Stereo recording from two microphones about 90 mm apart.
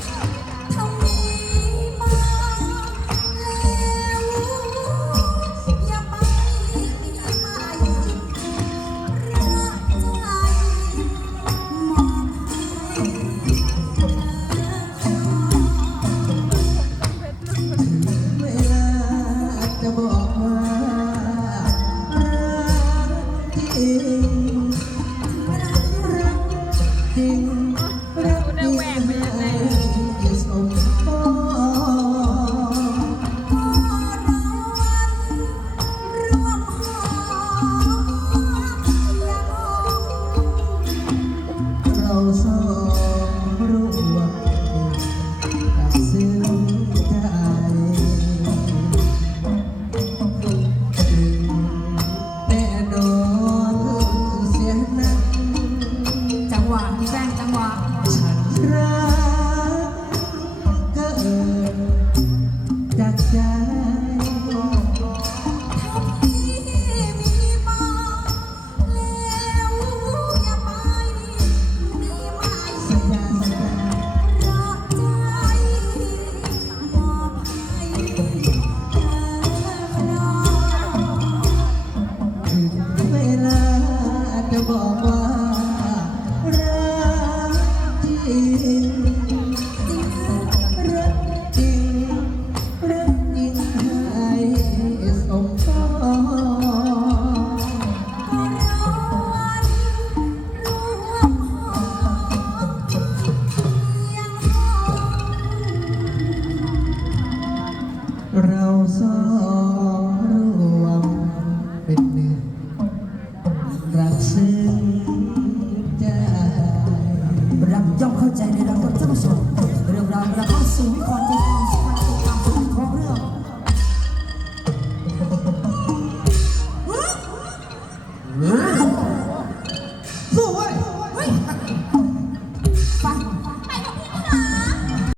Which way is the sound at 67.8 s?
10° left (ahead or behind).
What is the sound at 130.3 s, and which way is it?
Music, 5° left (ahead or behind).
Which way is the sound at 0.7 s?
5° left (ahead or behind).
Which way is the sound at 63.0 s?
5° left (ahead or behind).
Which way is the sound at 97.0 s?
10° left (ahead or behind).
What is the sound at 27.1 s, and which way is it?
Music, 10° left (ahead or behind).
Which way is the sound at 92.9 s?
10° left (ahead or behind).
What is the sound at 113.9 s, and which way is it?
Music, 10° left (ahead or behind).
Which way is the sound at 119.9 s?
5° left (ahead or behind).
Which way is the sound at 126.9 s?
5° left (ahead or behind).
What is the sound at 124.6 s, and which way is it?
Music, 5° left (ahead or behind).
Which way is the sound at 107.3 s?
10° left (ahead or behind).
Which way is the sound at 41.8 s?
10° left (ahead or behind).